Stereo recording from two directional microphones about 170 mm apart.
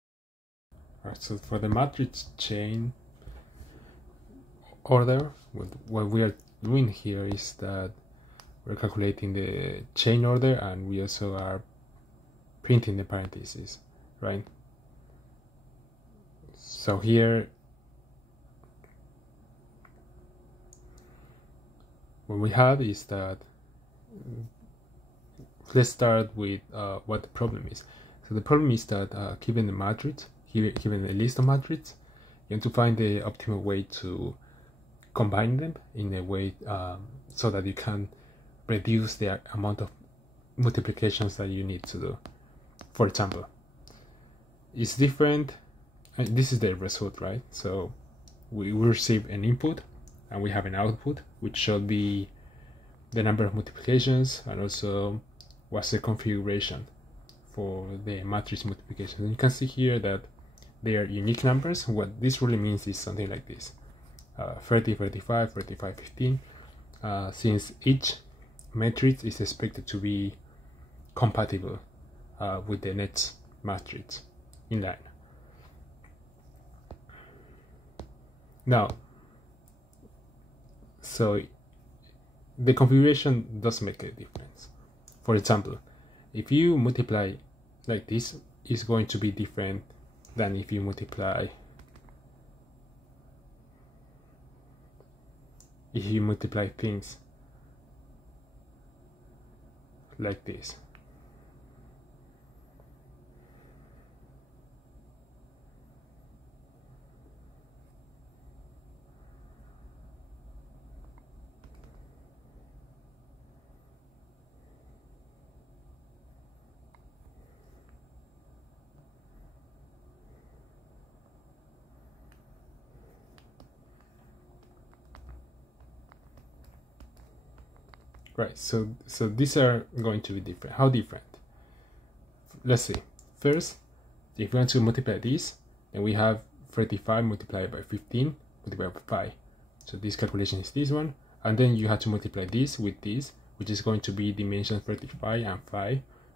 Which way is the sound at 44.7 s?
25° left (ahead or behind).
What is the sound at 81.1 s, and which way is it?
Speech, 20° left (ahead or behind).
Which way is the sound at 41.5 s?
25° left (ahead or behind).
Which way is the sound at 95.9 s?
20° left (ahead or behind).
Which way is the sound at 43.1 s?
25° left (ahead or behind).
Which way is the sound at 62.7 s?
20° left (ahead or behind).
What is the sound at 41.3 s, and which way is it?
Speech, 40° left (ahead or behind).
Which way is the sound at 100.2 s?
20° left (ahead or behind).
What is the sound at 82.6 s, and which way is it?
Speech, 20° left (ahead or behind).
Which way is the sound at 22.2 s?
25° left (ahead or behind).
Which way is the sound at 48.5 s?
30° left (ahead or behind).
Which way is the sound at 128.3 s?
20° left (ahead or behind).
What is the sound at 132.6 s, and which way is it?
Speech, 20° left (ahead or behind).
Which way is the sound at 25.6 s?
20° left (ahead or behind).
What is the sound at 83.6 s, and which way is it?
Speech, 20° left (ahead or behind).